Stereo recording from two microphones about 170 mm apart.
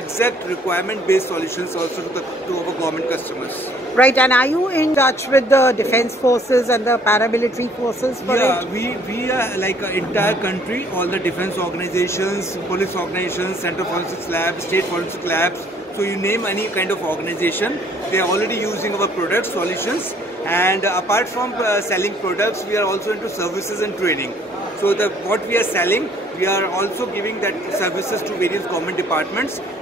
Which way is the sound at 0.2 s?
15° left (ahead or behind).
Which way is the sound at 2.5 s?
15° left (ahead or behind).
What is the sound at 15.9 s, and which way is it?
A man's voice, 15° left (ahead or behind).